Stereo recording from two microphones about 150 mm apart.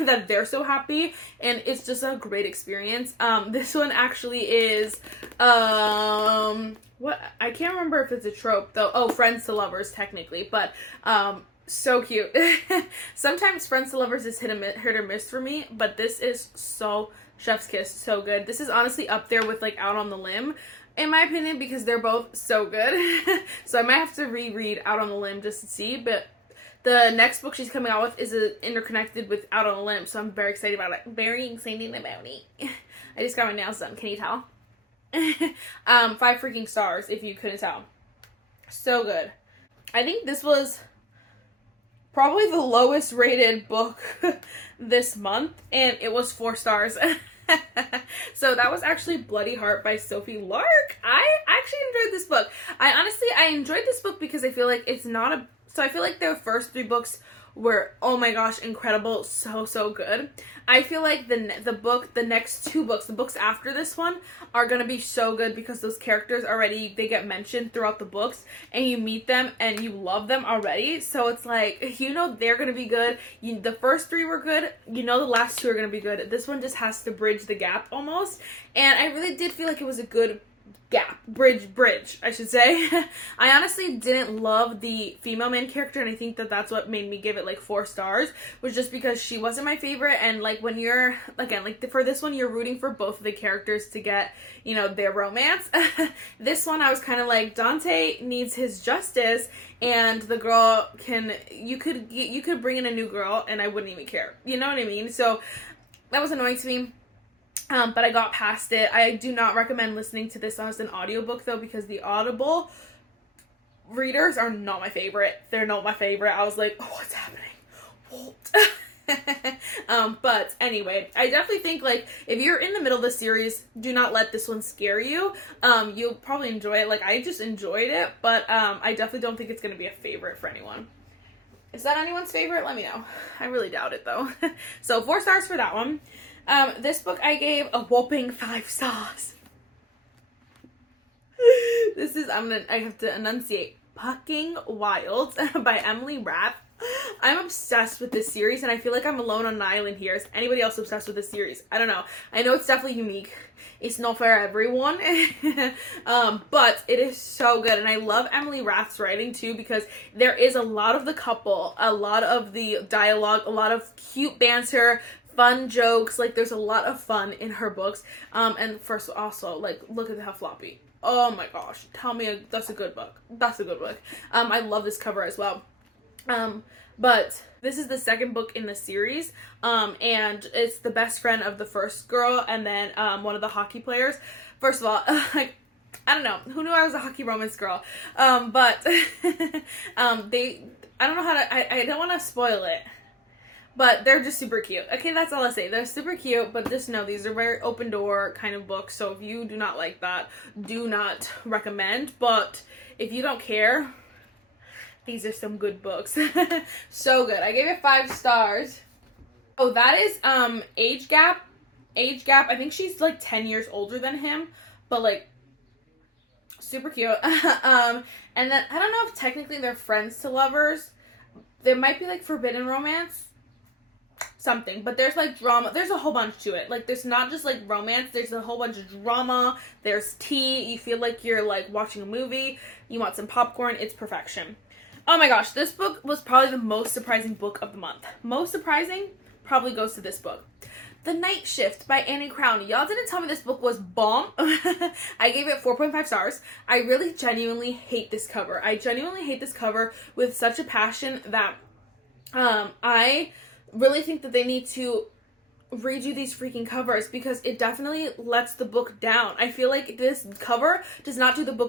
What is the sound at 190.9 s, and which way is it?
Speech, 20° left (ahead or behind).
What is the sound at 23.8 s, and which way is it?
A woman's voice, 15° left (ahead or behind).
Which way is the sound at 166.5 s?
20° left (ahead or behind).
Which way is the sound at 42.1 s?
20° left (ahead or behind).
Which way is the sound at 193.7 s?
20° left (ahead or behind).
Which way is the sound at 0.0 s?
20° left (ahead or behind).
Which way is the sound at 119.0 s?
20° left (ahead or behind).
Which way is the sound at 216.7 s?
25° left (ahead or behind).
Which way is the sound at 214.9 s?
25° left (ahead or behind).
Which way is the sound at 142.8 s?
20° left (ahead or behind).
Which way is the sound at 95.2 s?
20° left (ahead or behind).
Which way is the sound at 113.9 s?
20° left (ahead or behind).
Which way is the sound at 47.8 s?
15° left (ahead or behind).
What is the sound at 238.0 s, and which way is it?
A woman's voice, 15° left (ahead or behind).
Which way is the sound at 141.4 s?
20° left (ahead or behind).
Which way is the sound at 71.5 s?
15° left (ahead or behind).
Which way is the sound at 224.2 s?
25° left (ahead or behind).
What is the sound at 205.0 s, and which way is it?
Speech, 15° left (ahead or behind).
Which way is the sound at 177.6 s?
20° left (ahead or behind).